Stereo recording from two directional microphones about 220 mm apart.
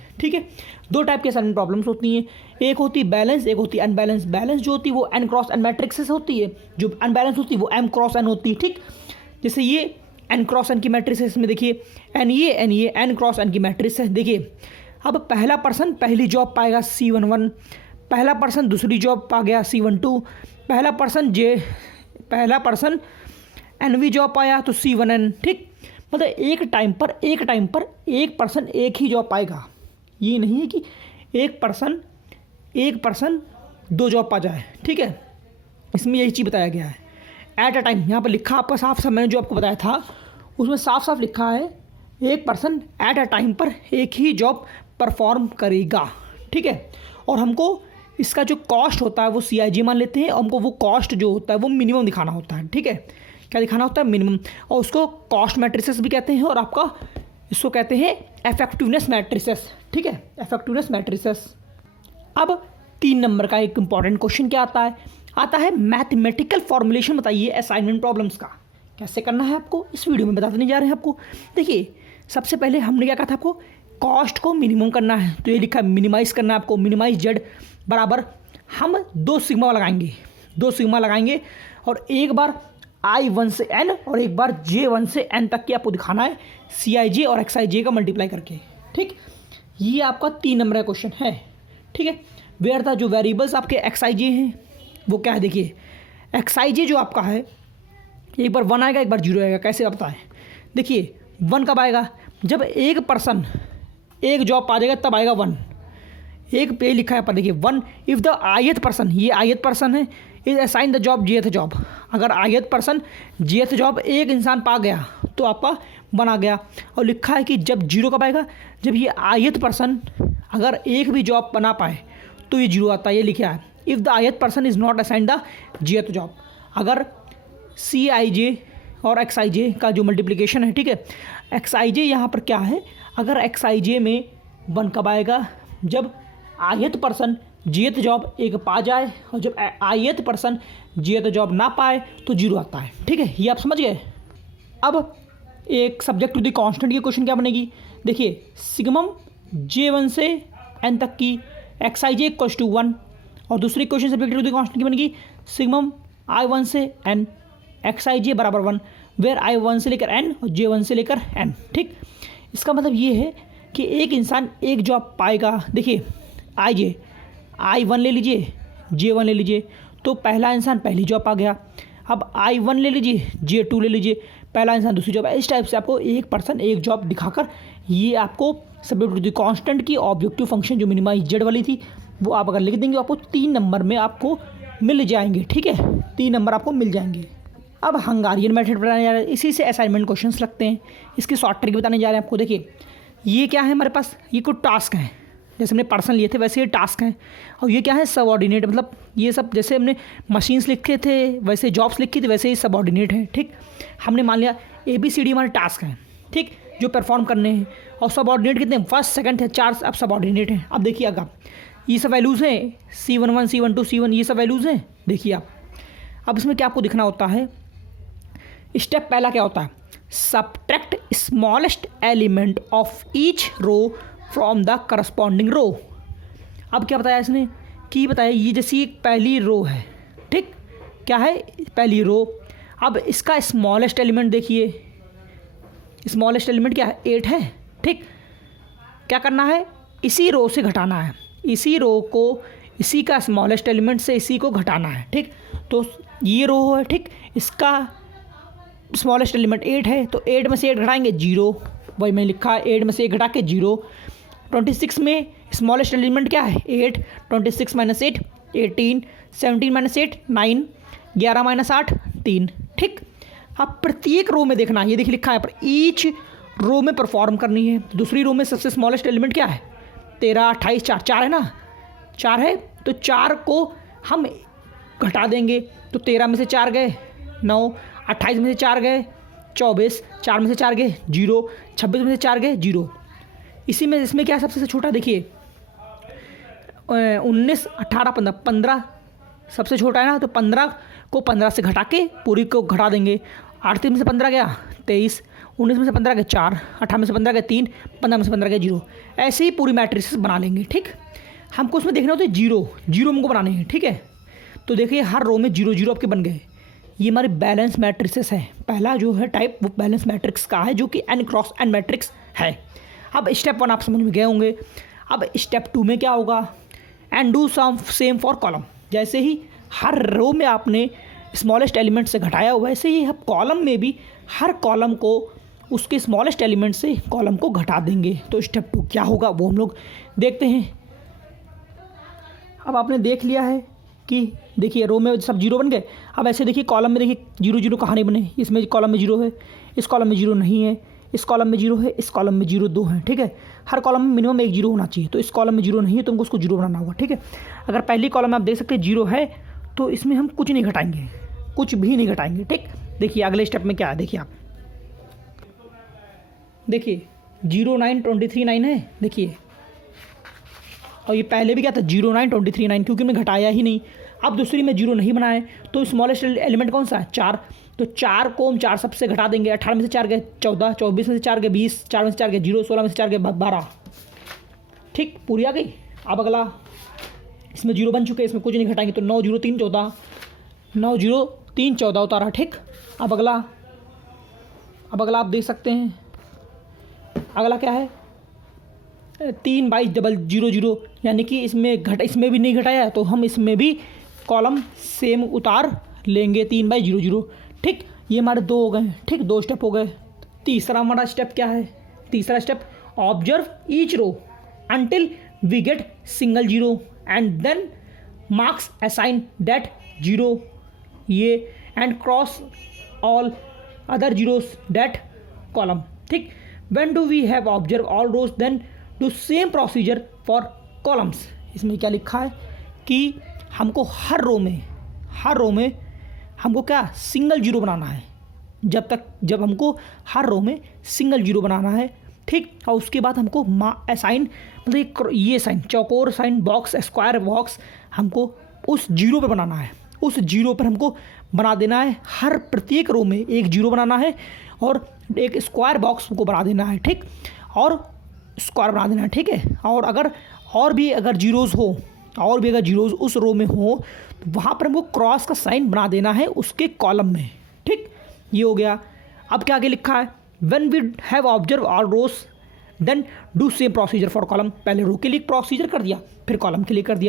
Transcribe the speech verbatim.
ठीक है। दो टाइप के साइलेंट प्रॉब्लम्स होती हैं, एक होती है बैलेंस, एक होती है अनबैलेंस। बैलेंस जो होती है वो एन क्रॉस एन मैट्रिक्स से होती है, जो अनबैलेंस होती है वो एम क्रॉस एन होती है। ठीक, जैसे ये एन क्रॉस एन की मैट्रिक्स है, इसमें देखिए एन ये एन ये एन क्रॉस एन की मैट्रिक्स है। देखिए अब पहला पर्सन पहली जॉब पाएगा सी वन वन, पहला पर्सन दूसरी जॉब पा गया सी वन टू, पहला पर्सन जे पहला पर्सन एन वी जॉब पाया तो सी वन एन। ठीक, मतलब एक टाइम पर एक टाइम पर एक पर्सन एक ही जॉब पाएगा, ये नहीं है कि एक पर्सन एक पर्सन दो जॉब पा जाए। ठीक है, इसमें यही चीज़ बताया गया है एट अ टाइम। यहाँ पर लिखा आपका साफ साफ, मैंने जो आपको बताया था उसमें साफ साफ लिखा है एक पर्सन एट अ टाइम पर एक ही जॉब परफॉर्म करेगा। ठीक है, और हमको इसका जो कॉस्ट होता है वो सी आई जी मान लेते हैं, और हमको वो कॉस्ट जो होता है वो मिनिमम दिखाना होता है। ठीक है, क्या दिखाना होता है? मिनिमम, और उसको कॉस्ट मैट्रिसेस भी कहते हैं, और आपका इसको कहते हैं इफेक्टिवनेस मैट्रिसेस। ठीक है, इफेक्टिवनेस मैट्रिसेस। अब तीन नंबर का एक इंपॉर्टेंट क्वेश्चन क्या आता है? आता है मैथमेटिकल फॉर्मुलेशन बताइए असाइनमेंट प्रॉब्लम्स का। कैसे करना है आपको इस वीडियो में बता देने जा रहे हैं आपको। देखिए सबसे पहले हमने क्या कहा था आपको, कॉस्ट को मिनिमम करना है, तो ये लिखा है मिनिमाइज करना है आपको। मिनिमाइज जेड बराबर हम दो सिग्मा लगाएंगे, दो सिग्मा लगाएंगे और एक बार आई वन से एन और एक बार जे वन से एन तक की आपको दिखाना है सी आई जे और एक्स आई जे का मल्टीप्लाई करके। ठीक, ये आपका तीन नंबर का क्वेश्चन है। ठीक है, वेयर था जो वेरिएबल्स आपके एक्स आई जे हैं वो क्या है? देखिए एक्स आई जे जो आपका है एक बार वन आएगा एक बार जीरो आएगा। कैसे आप बताएं? देखिए वन कब आएगा? जब एक पर्सन एक जॉब पा जाएगा तब आएगा वन। एक पे लिखा है पर देखिए one if the ith person, ये आयथ पर्सन है, इज असाइन द जॉब जेथ जॉब। अगर आयथ पर्सन जेथ जॉब एक इंसान पा गया तो आपका वन आ गया। और लिखा है कि जब जीरो कब आएगा? जब ये आयथ पर्सन अगर एक भी जॉब बना पाए तो ये जीरो आता है। ये लिखा है if the ith person is not assign the जेथ जॉब। अगर सी आई जे और एक्स आई जे का जो मल्टीप्लिकेशन है, ठीक है, एक्स आई जे यहाँ पर क्या है? अगर एक्स आई जे में वन कब आएगा? जब आयथ पर्सन जेथ जॉब एक पा जाए, और जब आयथ पर्सन जेथ जॉब ना पाए तो जीरो आता है। ठीक है, ये आप समझ गए। अब एक सब्जेक्ट टू द कांस्टेंट की क्वेश्चन क्या बनेगी? देखिए सिग्मम जे वन से एन तक की x I J equals to one, और दूसरी question subject to the constant की बनेगी सिग्मम आई वन से एन एक्स आई जे बराबर वन, वेयर आई वन से लेकर एन और जे वन से लेकर एन। ठीक, इसका मतलब ये है कि एक इंसान एक जॉब पाएगा। देखिए आई जे आई वन ले लीजिए जे वन ले लीजिए, तो पहला इंसान पहली जॉब पा गया। अब आई वन ले लीजिए जे टू ले लीजिए, पहला इंसान दूसरी जॉब। इस टाइप से आपको एक पर्सन एक जॉब दिखाकर ये आपको सब्जेक्ट टू द कांस्टेंट की ऑब्जेक्टिव फंक्शन जो मिनिमाइज जेड वाली थी वो आप अगर लिख देंगे आपको तीन नंबर में आपको मिल जाएंगे। ठीक है, तीन नंबर आपको मिल जाएंगे। अब हंगारियन मेथड बताने जा रहे हैं, इसी से असाइनमेंट क्वेश्चंस लगते हैं। इसकी शॉर्ट ट्रिक बताने जा रहे हैं आपको। देखिए ये क्या है हमारे पास? ये कुछ टास्क हैं, जैसे हमने पर्सन लिए थे वैसे ये टास्क हैं। और ये क्या है? सबऑर्डिनेट, मतलब ये सब जैसे हमने मशीन्स लिखे थे वैसे जॉब्स लिखी थी वैसे ही सबऑर्डिनेट हैं। ठीक, हमने मान लिया ए बी सी डी हमारे टास्क हैं, ठीक, जो परफॉर्म करने हैं, और सबऑर्डिनेट कितने? फर्स्ट सेकंड है चार, अब सबऑर्डिनेट हैं। अब देखिए अगर ये सब वैल्यूज़ हैं सी वन वन सी वन टू सी वन, ये सब वैल्यूज़ हैं। देखिए आप अब इसमें क्या आपको दिखना होता है? स्टेप पहला क्या होता है? Subtract smallest element of each row from the corresponding रो। अब क्या बताया इसने कि बताया ये जैसी एक पहली रो है, ठीक, क्या है? पहली रो। अब इसका स्मॉलेस्ट एलिमेंट देखिए, स्मॉलेस्ट एलिमेंट क्या है? एट है। ठीक, क्या करना है, इसी रो से घटाना है, इसी रो को इसी का स्मॉलेस्ट एलिमेंट से इसी को घटाना है। ठीक, तो ये रो है, ठीक, इसका स्मॉलेस्ट एलिमेंट एट है, तो एट में से एट घटाएंगे जीरो, वही मैं लिखा है एट में से एक घटा के जीरो। ट्वेंटी सिक्स में स्मॉलेस्ट एलिमेंट क्या है, eight, twenty six minus eight eighteen, seventeen minus eight nine, ग्यारह माइनस आठ तीन। ठीक, अब प्रत्येक रो में देखना, ये देखिए लिखा है पर ईच रो में परफॉर्म करनी है। दूसरी रो में सबसे स्मॉलेस्ट एलिमेंट क्या है, तेरह, अट्ठाईस, चार, चार है ना, चार है, तो चार को हम घटा देंगे, तो तेरह में से चार गए नौ, अट्ठाईस में से चार गए चौबीस, चार में से चार गए जीरो, छब्बीस में से चार गए जीरो। इसी में इसमें क्या सबसे छोटा, देखिए उन्नीस, अट्ठारह, पंद्रह, पंद्रह सबसे छोटा है ना, तो पंद्रह को पंद्रह से घटा के पूरी को घटा देंगे। अड़तीस में से पंद्रह गया तेईस, उन्नीस में से पंद्रह गए चार, अठारह में से पंद्रह गए तीन, पंद्रह में से पंद्रह गए जीरो। ऐसे ही पूरी मैट्रिक्स बना लेंगे। ठीक, हमको उसमें देखना होता है जीरो, जीरो हमको बनाने हैं। ठीक है, तो देखिए हर रो में जीरो जीरो आपके बन गए। ये हमारे बैलेंस मैट्रिक्स है। पहला जो है टाइप वो बैलेंस मैट्रिक्स का है, जो कि एन क्रॉस एन मैट्रिक्स है। अब स्टेप वन आप समझ में गए होंगे। अब स्टेप टू में क्या होगा, and do some same for column. जैसे ही हर रो में आपने स्मॉलेस्ट एलिमेंट से घटाया, वैसे ही हम कॉलम में भी हर कॉलम को उसके स्मॉलेस्ट एलिमेंट से कॉलम को घटा देंगे। तो स्टेप टू क्या होगा वो हम लोग देखते हैं। अब आपने देख लिया है कि देखिए रो में सब जीरो बन गए। अब ऐसे देखिए कॉलम में, देखिए जीरो जीरो कहाँ नहीं बने, इसमें कॉलम में जीरो है, इस कॉलम में जीरो नहीं है, इस कॉलम में जीरो है, इस कॉलम में जीरो दो है। ठीक है, हर कॉलम में मिनिमम एक जीरो होना चाहिए, तो इस कॉलम में जीरो नहीं है तो हमको उसको जीरो बनाना होगा। ठीक है, अगर पहली कॉलम में आप देख सकते हैं जीरो है, तो इसमें हम कुछ नहीं घटाएंगे, कुछ भी नहीं घटाएंगे। ठीक, देखिए अगले स्टेप में क्या है, देखिए आप देखिए zero nine twenty three nine है, देखिए, और ये पहले भी क्या था zero nine twenty three nine, क्योंकि हमने घटाया ही नहीं। अब दूसरी में जीरो नहीं बनाए, तो स्मॉलेस्ट एलिमेंट कौन सा है, चार, तो चार को हम चार सबसे घटा देंगे। अठारह में से चार गए चौदह, चौबीस में से चार गए बीस, चार में से चार गए जीरो, सोलह में से चार गए बारह। ठीक, पूरी आ गई। अब अगला, इसमें जीरो बन चुके हैं, इसमें कुछ नहीं घटाएंगे, तो नौ जीरो तीन चौदह, नौ जीरो तीन चौदह उतारा। ठीक, अब अगला अब अगला आप देख सकते हैं, अगला क्या है, तीन बाईस डबल जीरो जीरो, यानी कि इसमें घट इसमें भी नहीं घटाया, तो हम इसमें भी कॉलम सेम उतार लेंगे, तीन बाई जीरो जीरो। ठीक, ये हमारे दो हो गए। ठीक, दो स्टेप हो गए। तीसरा हमारा स्टेप क्या है, तीसरा step, observe each row until we get single zero and than marks assign that zero, ये and cross all other zeros that column. ठीक, when do we have observe all rose then do same procedure for columns. इसमें क्या लिखा है कि हमको हर रो में हर रो में हमको क्या सिंगल जीरो बनाना है, जब तक जब हमको हर रो में सिंगल जीरो बनाना है। ठीक, और उसके बाद हमको मा असाइन, मतलब ये साइन, चौकोर साइन, बॉक्स, स्क्वायर बॉक्स, हमको उस जीरो पर बनाना है, उस जीरो पर हमको बना देना है। हर प्रत्येक रो में एक जीरो बनाना है और एक स्क्वायर बॉक्स को बना देना है। ठीक, और स्क्वायर बना देना है। ठीक है, और अगर और भी अगर जीरोज़ हो और भी अगर जीरोज़ उस रो में हो, तो वहाँ पर हमको क्रॉस का साइन बना देना है उसके कॉलम में। ठीक, ये हो गया। अब क्या आगे लिखा है, when we have observe all rose then do same procedure for column. पहले रो के लिए प्रोसीजर कर दिया, फिर कॉलम के लिए कर दिया।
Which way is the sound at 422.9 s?
30° right (ahead or behind).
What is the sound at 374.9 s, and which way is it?
A woman's voice, 35° right (ahead or behind).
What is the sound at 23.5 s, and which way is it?
A woman's voice, 45° right (ahead or behind).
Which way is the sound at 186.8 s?
20° right (ahead or behind).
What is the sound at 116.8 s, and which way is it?
Speech, 40° right (ahead or behind).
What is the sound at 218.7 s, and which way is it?
A woman's voice, 30° right (ahead or behind).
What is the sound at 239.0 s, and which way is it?
Speech, 45° right (ahead or behind).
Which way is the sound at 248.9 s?
30° right (ahead or behind).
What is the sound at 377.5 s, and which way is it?
Speech, 30° right (ahead or behind).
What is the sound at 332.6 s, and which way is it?
Speech, 15° right (ahead or behind).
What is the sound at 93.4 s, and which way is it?
Speech, 30° right (ahead or behind).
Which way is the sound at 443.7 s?
35° right (ahead or behind).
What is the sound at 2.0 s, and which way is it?
Speech, 25° right (ahead or behind).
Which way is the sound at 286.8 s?
50° right (ahead or behind).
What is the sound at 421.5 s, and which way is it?
A woman's voice, 25° right (ahead or behind).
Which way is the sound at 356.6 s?
35° right (ahead or behind).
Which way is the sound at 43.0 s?
35° right (ahead or behind).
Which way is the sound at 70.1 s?
30° right (ahead or behind).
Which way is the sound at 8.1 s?
20° right (ahead or behind).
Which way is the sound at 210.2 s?
40° right (ahead or behind).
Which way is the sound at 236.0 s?
45° right (ahead or behind).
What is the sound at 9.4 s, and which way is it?
A woman's voice, 30° right (ahead or behind).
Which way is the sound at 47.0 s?
25° right (ahead or behind).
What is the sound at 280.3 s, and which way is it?
Speech, 45° right (ahead or behind).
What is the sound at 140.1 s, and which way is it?
Speech, 30° right (ahead or behind).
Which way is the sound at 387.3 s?
25° right (ahead or behind).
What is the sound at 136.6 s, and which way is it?
Speech, 20° right (ahead or behind).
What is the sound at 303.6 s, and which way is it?
A woman's voice, 40° right (ahead or behind).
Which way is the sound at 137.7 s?
35° right (ahead or behind).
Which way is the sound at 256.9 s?
35° right (ahead or behind).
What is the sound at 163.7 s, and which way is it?
A woman's voice, 25° right (ahead or behind).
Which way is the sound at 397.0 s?
25° right (ahead or behind).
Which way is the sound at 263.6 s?
45° right (ahead or behind).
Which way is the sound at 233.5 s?
50° right (ahead or behind).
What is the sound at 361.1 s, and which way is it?
Speech, 35° right (ahead or behind).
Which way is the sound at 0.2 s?
30° right (ahead or behind).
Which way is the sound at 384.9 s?
20° right (ahead or behind).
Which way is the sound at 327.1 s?
35° right (ahead or behind).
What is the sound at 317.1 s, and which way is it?
Speech, 45° right (ahead or behind).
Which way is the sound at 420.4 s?
45° right (ahead or behind).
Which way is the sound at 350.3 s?
5° right (ahead or behind).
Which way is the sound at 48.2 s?
35° right (ahead or behind).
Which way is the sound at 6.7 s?
35° right (ahead or behind).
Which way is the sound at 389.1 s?
30° right (ahead or behind).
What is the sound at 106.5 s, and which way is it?
Speech, 40° right (ahead or behind).